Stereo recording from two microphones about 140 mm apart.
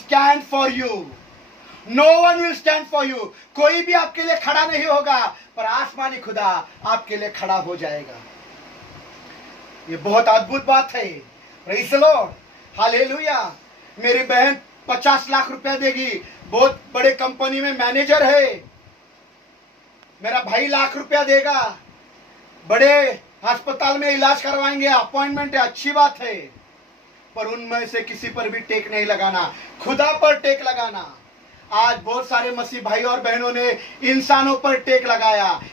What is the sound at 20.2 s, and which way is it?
Speech, 15° left (ahead or behind).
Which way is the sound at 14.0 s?
15° left (ahead or behind).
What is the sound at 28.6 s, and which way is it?
Speech, 15° left (ahead or behind).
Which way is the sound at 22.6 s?
10° left (ahead or behind).